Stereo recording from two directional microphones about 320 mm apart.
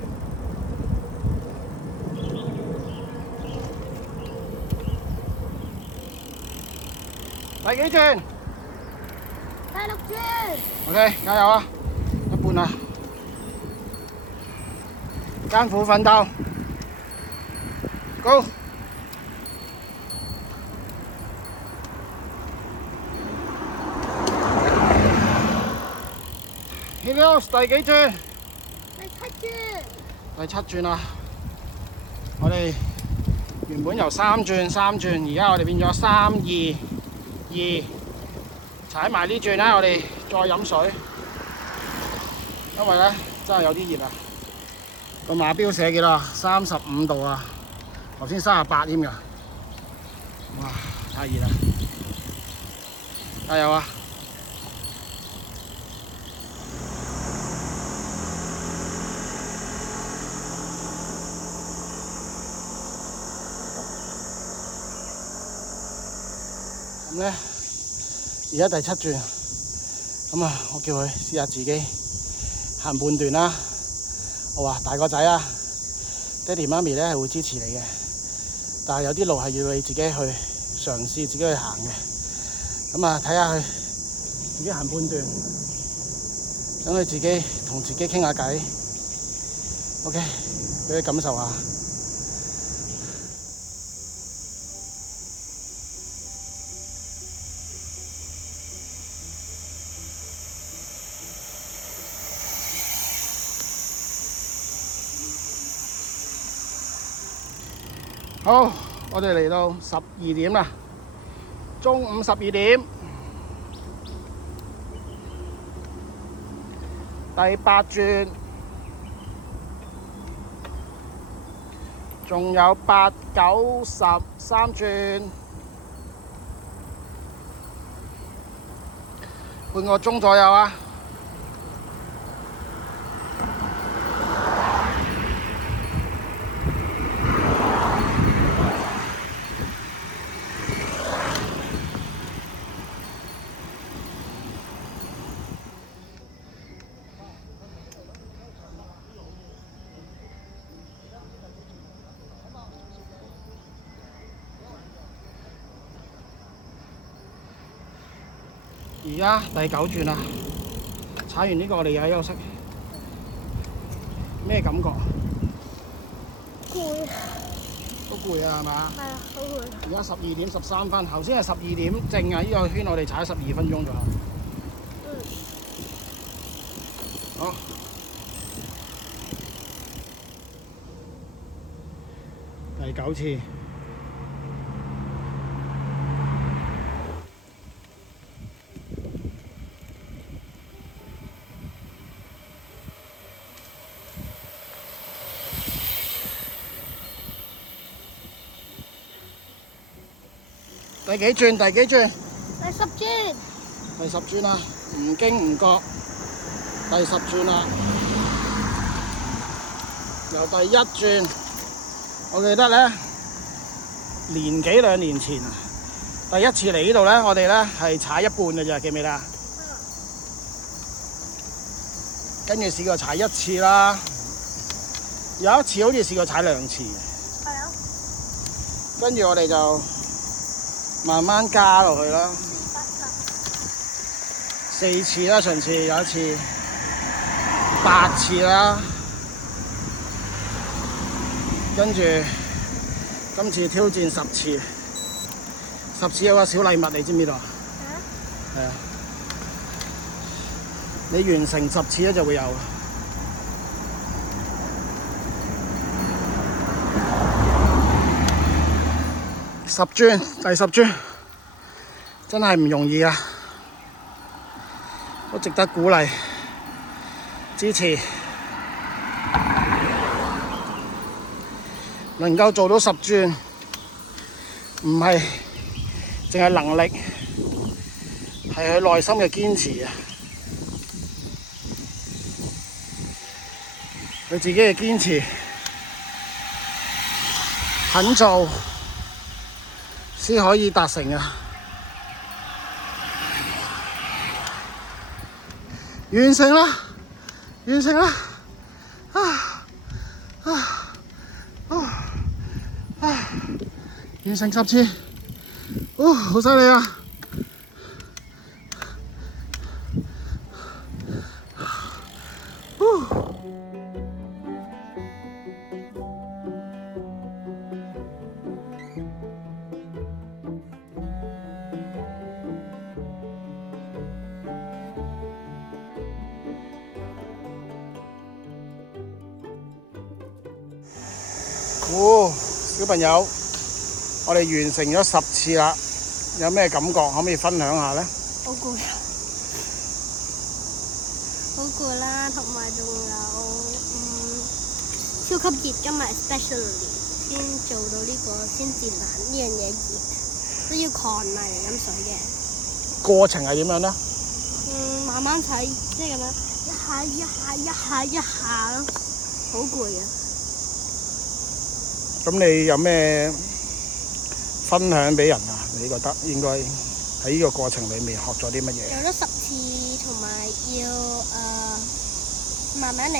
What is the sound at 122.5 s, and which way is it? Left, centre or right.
Speech, centre.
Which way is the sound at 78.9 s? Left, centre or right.
Centre.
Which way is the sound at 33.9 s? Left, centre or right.
Centre.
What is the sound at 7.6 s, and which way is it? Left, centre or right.
Speech, centre.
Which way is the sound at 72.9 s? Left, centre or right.
Centre.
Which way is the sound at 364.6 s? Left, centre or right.
Centre.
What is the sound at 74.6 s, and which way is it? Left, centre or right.
Speech, centre.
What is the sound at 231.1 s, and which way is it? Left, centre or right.
Speech, centre.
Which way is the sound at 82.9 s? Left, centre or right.
Centre.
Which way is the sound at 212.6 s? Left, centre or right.
Centre.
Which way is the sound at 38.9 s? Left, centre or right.
Centre.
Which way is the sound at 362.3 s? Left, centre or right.
Centre.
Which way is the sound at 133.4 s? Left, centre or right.
Left.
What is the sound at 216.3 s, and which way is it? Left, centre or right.
Speech, centre.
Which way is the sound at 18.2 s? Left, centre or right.
Centre.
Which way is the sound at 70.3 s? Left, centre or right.
Centre.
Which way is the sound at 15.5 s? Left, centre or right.
Centre.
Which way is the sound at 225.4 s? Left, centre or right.
Centre.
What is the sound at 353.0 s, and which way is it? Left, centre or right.
Speech, centre.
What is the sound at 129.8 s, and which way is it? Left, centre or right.
Speech, centre.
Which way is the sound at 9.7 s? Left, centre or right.
Centre.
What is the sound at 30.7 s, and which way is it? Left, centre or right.
Speech, centre.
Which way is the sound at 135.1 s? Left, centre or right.
Right.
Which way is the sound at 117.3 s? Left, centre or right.
Centre.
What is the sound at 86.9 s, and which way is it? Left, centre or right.
Speech, centre.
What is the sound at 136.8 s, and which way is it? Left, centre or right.
Vehicle, left.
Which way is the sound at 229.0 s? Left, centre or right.
Centre.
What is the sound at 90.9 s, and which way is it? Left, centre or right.
Speech, centre.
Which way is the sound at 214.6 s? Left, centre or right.
Centre.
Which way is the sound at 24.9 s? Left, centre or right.
Left.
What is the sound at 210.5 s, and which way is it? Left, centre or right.
Speech, centre.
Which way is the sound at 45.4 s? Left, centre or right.
Centre.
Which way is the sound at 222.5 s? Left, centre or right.
Centre.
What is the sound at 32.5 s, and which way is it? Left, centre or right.
Speech, centre.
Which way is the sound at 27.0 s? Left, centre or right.
Centre.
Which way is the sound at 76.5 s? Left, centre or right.
Centre.